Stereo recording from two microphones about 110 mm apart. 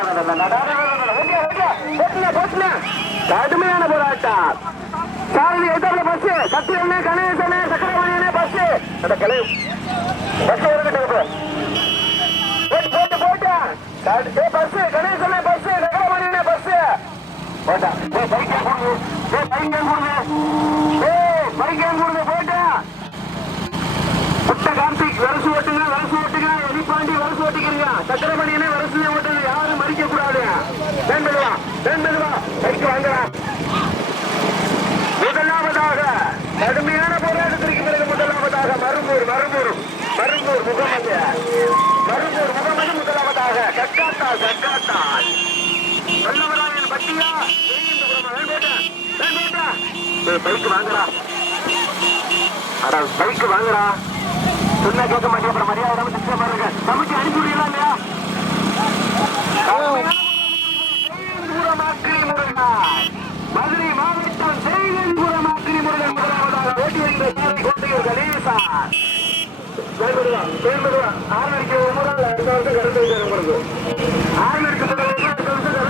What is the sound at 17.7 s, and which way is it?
Speech, 25° right (ahead or behind).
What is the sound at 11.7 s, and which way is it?
Buzzer, 35° right (ahead or behind).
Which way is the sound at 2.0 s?
30° right (ahead or behind).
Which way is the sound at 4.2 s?
5° right (ahead or behind).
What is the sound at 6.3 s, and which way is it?
Speech, 25° left (ahead or behind).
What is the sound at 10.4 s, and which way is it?
Speech, centre (ahead or behind).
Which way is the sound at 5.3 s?
15° left (ahead or behind).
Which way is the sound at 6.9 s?
5° left (ahead or behind).